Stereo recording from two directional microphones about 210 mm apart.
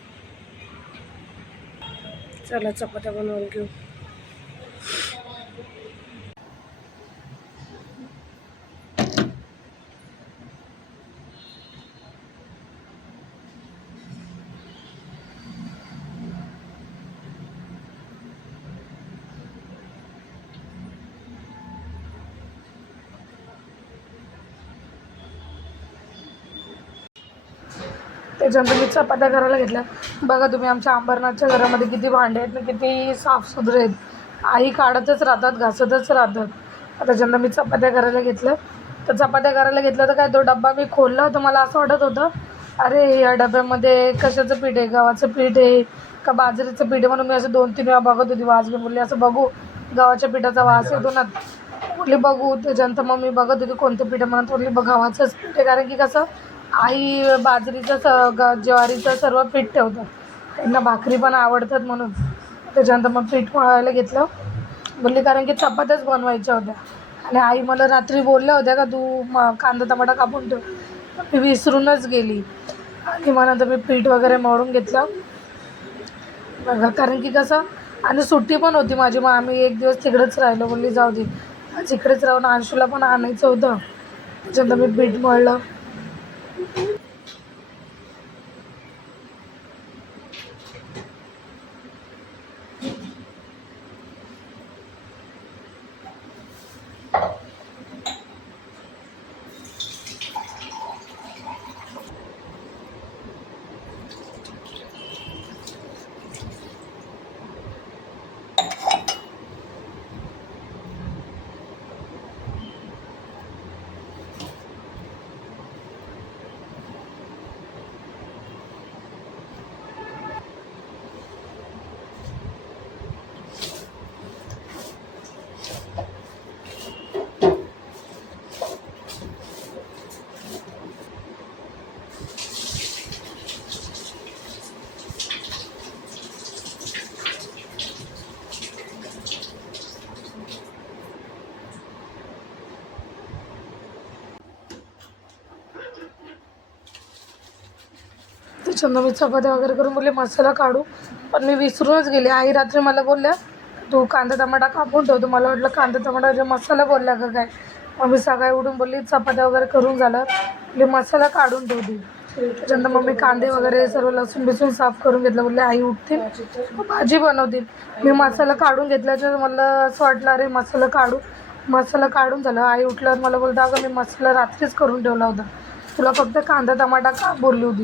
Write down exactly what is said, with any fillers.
चला चपात्या बनवून घेऊ. त्याच्यानंतर मी चपात्या करायला घेतल्या. बघा तुम्ही आमच्या अंबरनाथच्या घरामध्ये किती भांडे आहेत ना, किती साफसुथरे आहेत. आई काढतच राहतात, घासतच राहतात. त्याच्यानंतर मी चपात्या करायला घेतल्या. तर चपात्या करायला घेतलं तर काय तो डब्बा मी खोलला तर मला असं वाटत होतं अरे या डब्यामध्ये कशाचं पीठ आहे, गव्हाचं पीठ आहे का बाजरीचं पीठ आहे. म्हणून मी असं दोन तीन वेळा बघत होती. वास घेऊन बोलली असं बघू गव्हाच्या पिठाचा वास येतो ना, बोलली बघू. त्याच्यानंतर मग मी बघत होती कोणतं पीठ आहे. म्हणून बोलली बघ गव्हाचंच पीठ आहे, कारण की कसं आई बाजरीचं स ग ज्वारीचं सर्व पीठ ठेवतात, त्यांना भाकरी पण आवडतात म्हणून. त्याच्यानंतर मग पीठ मळायला घेतलं बोलली, कारण की चपात्याच बनवायच्या होत्या. आणि आई मला रात्री बोलल्या होत्या का तू म कांदा टमाटा कापून ठेव, मी विसरूनच गेली. आणि मग नंतर मी पीठ वगैरे मळून घेतलं बघा, कारण की कसं आणि सुट्टी पण होती माझी. मग आम्ही एक दिवस तिकडेच राहिलो. बोलली जाऊ दे आज इकडेच राहून अंशूला पण आणायचं होतं. त्याच्यानंतर मी पीठ मळलं. त्याच्यानंतर मी चपात्या वगैरे करून बोलले मसाला काढू, पण मी विसरूनच गेले. आई रात्री मला बोलल्या तू कांदा टमाटा कापून ठेवतो. मला वाटलं कांदा टमाटाचा मसाला बोलला का काय. मग मी सकाळी उठून बोलली चपात्या वगैरे करून झालं बोलली मसाला काढून ठेवते. त्याच्यानंतर मग मी कांदे वगैरे सर्व लसूण बिसून साफ करून घेतलं. बोलले आई उठतील भाजी बनवतील. मी मसाला काढून घेतल्याचं मला असं वाटलं अरे मसाला काढू. मसाला काढून झालं. आई उठल्यावर मला बोलता अगं मी मसाला रात्रीच करून ठेवला होता, तुला फक्त कांदा टमाटा का बोलली होती.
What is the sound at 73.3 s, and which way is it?
A woman's voice, 10° left (ahead or behind).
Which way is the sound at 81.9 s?
10° left (ahead or behind).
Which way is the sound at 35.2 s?
15° left (ahead or behind).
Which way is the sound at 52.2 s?
15° left (ahead or behind).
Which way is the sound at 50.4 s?
10° left (ahead or behind).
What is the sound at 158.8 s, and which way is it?
Speech, 10° left (ahead or behind).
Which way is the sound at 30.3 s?
20° left (ahead or behind).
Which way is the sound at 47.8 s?
15° left (ahead or behind).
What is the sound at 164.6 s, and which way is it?
Speech, 10° left (ahead or behind).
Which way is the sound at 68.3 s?
15° left (ahead or behind).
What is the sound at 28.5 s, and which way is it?
A woman's voice, 10° left (ahead or behind).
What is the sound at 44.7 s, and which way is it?
Speech, 10° left (ahead or behind).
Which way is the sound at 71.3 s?
10° left (ahead or behind).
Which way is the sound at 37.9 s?
10° left (ahead or behind).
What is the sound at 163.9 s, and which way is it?
Speech, 10° left (ahead or behind).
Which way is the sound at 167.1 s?
10° left (ahead or behind).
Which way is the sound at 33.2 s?
5° left (ahead or behind).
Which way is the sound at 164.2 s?
10° right (ahead or behind).